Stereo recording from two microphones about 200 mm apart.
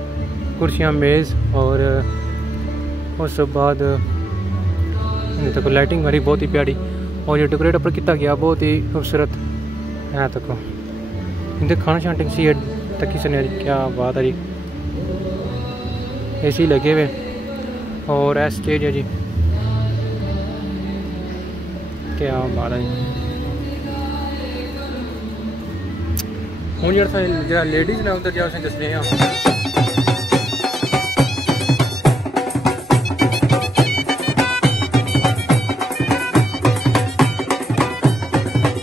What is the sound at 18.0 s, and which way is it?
Speech, 5° left (ahead or behind).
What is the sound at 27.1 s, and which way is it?
Speech, 20° left (ahead or behind).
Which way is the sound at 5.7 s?
10° right (ahead or behind).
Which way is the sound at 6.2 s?
5° left (ahead or behind).